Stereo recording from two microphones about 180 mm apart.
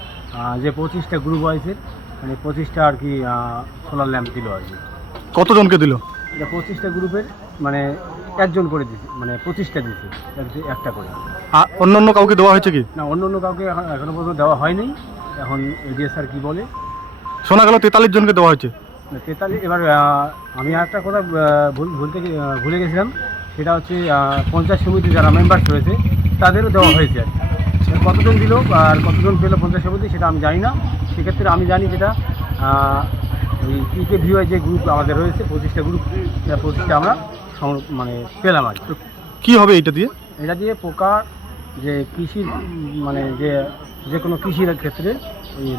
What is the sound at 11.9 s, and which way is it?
A man's voice, 20° right (ahead or behind).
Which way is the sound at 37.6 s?
10° left (ahead or behind).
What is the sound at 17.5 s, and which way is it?
A man's voice, 25° right (ahead or behind).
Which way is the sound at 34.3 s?
10° left (ahead or behind).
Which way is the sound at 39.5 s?
25° right (ahead or behind).